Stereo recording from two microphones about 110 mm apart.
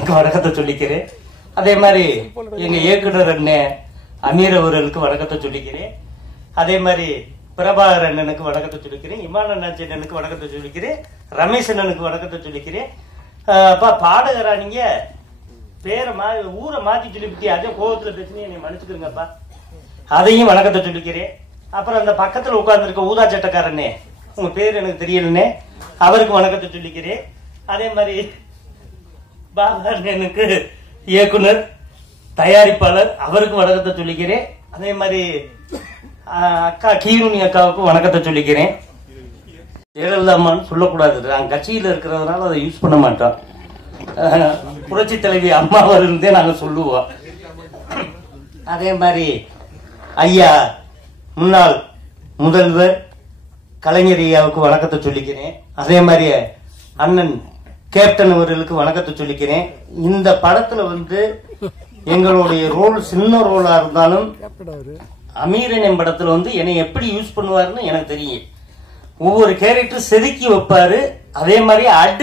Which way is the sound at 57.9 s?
35° right (ahead or behind).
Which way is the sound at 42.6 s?
35° right (ahead or behind).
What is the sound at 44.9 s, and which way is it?
Speech, 40° right (ahead or behind).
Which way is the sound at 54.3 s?
30° right (ahead or behind).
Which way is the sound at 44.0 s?
40° right (ahead or behind).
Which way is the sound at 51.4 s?
30° right (ahead or behind).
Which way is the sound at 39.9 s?
40° right (ahead or behind).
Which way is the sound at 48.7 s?
40° right (ahead or behind).